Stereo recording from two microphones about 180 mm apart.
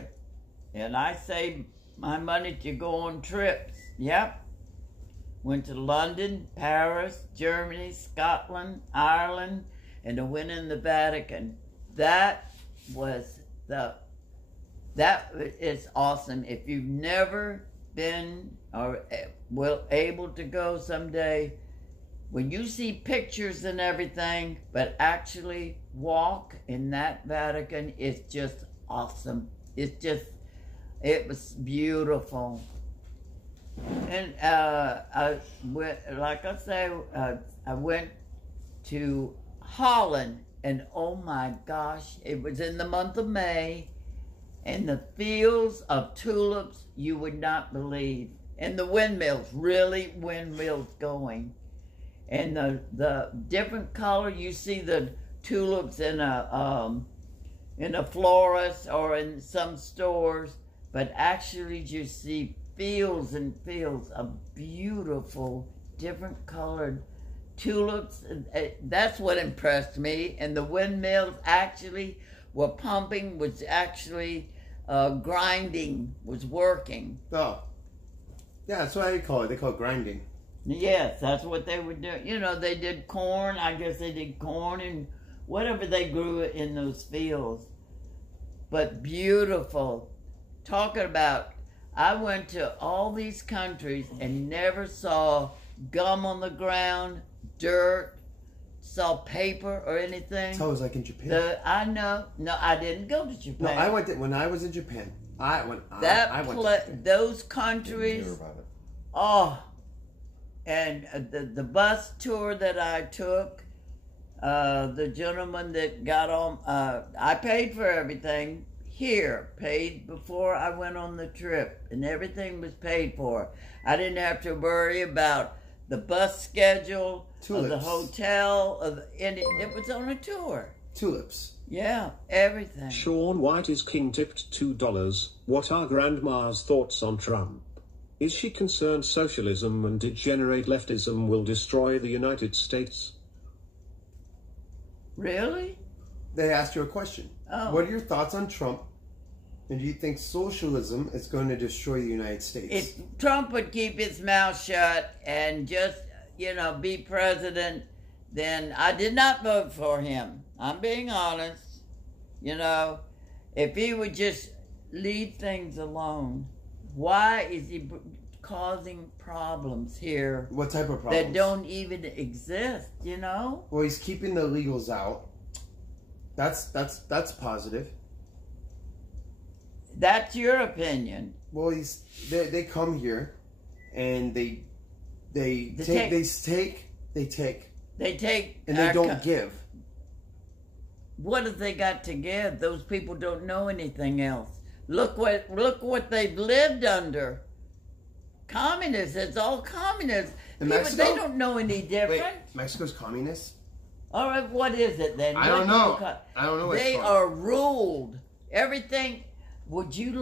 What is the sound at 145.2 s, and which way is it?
A man's voice, 5° left (ahead or behind).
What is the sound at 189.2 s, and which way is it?
Speech, 15° left (ahead or behind).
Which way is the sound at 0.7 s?
5° left (ahead or behind).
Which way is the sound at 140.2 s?
35° left (ahead or behind).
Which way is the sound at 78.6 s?
15° left (ahead or behind).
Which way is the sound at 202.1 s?
25° left (ahead or behind).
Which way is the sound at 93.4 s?
5° left (ahead or behind).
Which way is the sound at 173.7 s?
15° left (ahead or behind).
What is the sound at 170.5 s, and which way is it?
A man's voice, 15° left (ahead or behind).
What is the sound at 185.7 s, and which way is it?
A man's voice, 5° left (ahead or behind).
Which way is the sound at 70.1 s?
Centre (ahead or behind).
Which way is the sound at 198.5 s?
5° left (ahead or behind).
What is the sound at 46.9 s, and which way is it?
Speech, 5° left (ahead or behind).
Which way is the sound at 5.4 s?
5° left (ahead or behind).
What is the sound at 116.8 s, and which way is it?
Speech, 5° left (ahead or behind).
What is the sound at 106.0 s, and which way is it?
Speech, 5° left (ahead or behind).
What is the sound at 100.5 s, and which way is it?
Speech, 15° left (ahead or behind).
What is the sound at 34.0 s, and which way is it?
Speech, 5° left (ahead or behind).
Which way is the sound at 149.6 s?
15° left (ahead or behind).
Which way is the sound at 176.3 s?
15° left (ahead or behind).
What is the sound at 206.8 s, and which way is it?
Speech, 5° left (ahead or behind).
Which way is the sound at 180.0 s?
5° left (ahead or behind).